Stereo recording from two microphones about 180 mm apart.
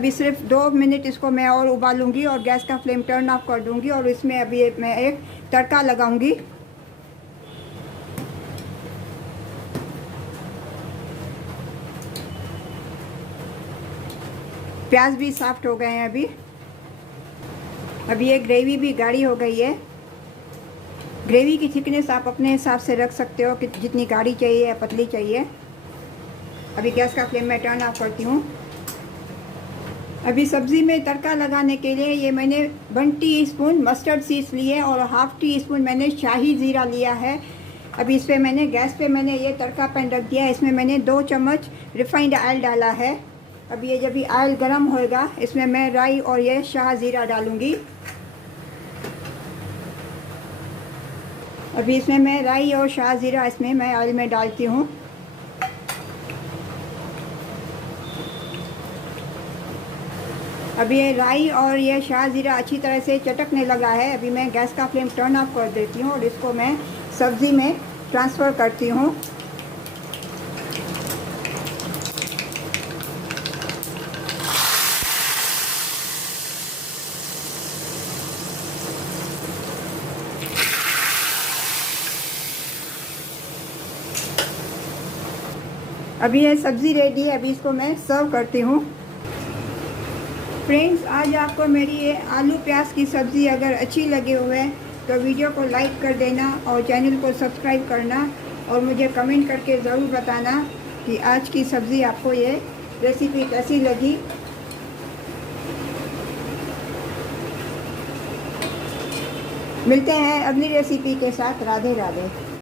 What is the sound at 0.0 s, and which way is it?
A woman's voice, 55° left (ahead or behind).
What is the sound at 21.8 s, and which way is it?
A woman's voice, 40° left (ahead or behind).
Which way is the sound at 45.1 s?
40° left (ahead or behind).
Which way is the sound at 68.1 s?
20° left (ahead or behind).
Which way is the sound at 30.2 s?
35° left (ahead or behind).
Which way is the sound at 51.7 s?
35° left (ahead or behind).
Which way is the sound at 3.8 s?
45° left (ahead or behind).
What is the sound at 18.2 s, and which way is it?
A woman's voice, 45° left (ahead or behind).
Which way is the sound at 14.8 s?
55° left (ahead or behind).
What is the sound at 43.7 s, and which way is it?
A woman's voice, 25° left (ahead or behind).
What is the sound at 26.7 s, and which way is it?
A woman's voice, 50° left (ahead or behind).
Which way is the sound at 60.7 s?
40° left (ahead or behind).